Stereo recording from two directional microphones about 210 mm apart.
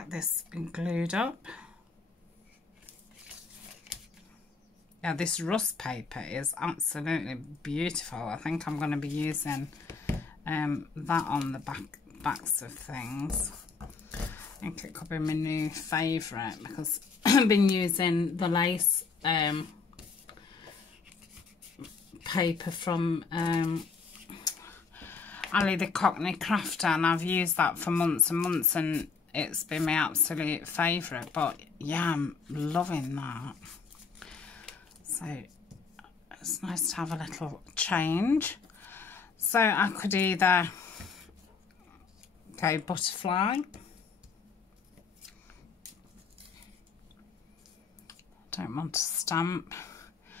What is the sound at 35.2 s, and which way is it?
A woman's voice, 5° left (ahead or behind).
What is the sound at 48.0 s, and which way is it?
Whispering, 10° left (ahead or behind).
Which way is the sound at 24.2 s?
25° left (ahead or behind).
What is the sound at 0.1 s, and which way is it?
Speech, 5° right (ahead or behind).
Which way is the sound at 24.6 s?
10° left (ahead or behind).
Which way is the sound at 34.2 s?
5° left (ahead or behind).